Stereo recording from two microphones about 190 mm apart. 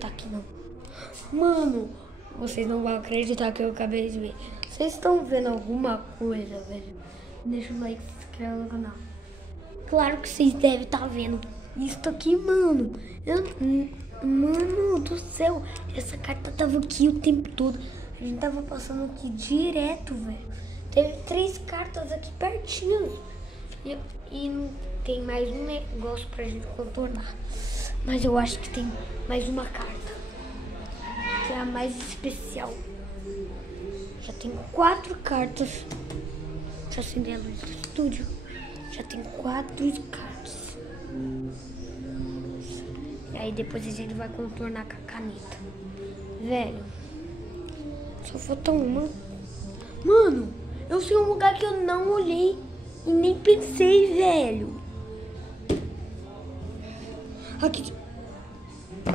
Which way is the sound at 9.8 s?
45° right (ahead or behind).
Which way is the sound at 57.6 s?
35° right (ahead or behind).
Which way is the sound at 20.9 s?
15° right (ahead or behind).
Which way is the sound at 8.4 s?
5° right (ahead or behind).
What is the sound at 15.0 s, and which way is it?
A woman's voice, 10° right (ahead or behind).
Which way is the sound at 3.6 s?
45° right (ahead or behind).